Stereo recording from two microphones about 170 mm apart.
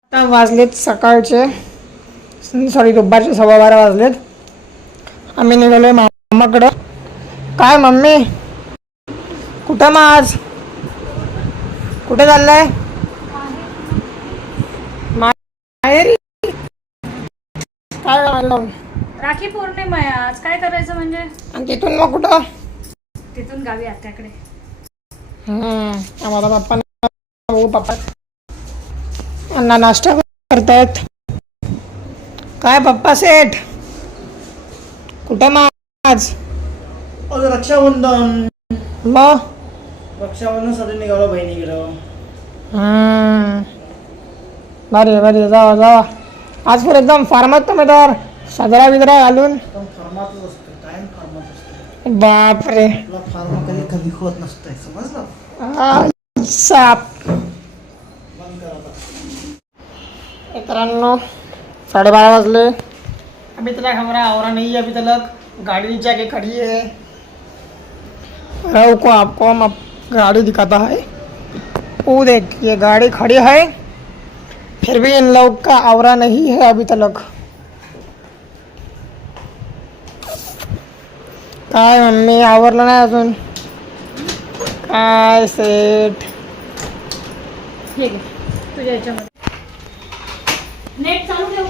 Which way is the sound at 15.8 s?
10° left (ahead or behind).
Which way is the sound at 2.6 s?
10° right (ahead or behind).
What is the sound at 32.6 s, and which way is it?
A woman's voice, 15° right (ahead or behind).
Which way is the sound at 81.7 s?
35° left (ahead or behind).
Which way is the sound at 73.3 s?
5° right (ahead or behind).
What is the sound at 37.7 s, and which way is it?
A woman's voice, 15° right (ahead or behind).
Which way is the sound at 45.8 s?
15° right (ahead or behind).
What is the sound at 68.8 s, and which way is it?
Speech, 40° left (ahead or behind).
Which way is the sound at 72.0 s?
5° left (ahead or behind).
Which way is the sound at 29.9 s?
35° right (ahead or behind).